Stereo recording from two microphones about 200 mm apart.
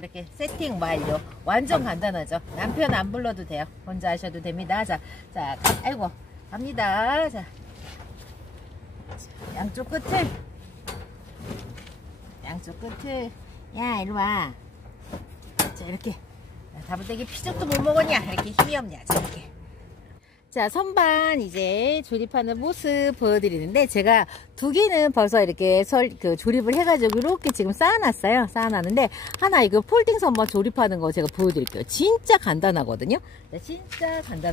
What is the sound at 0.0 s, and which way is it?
Speech, 5° right (ahead or behind).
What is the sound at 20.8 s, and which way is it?
Speech, 35° left (ahead or behind).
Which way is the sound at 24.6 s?
15° left (ahead or behind).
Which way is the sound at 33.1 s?
55° left (ahead or behind).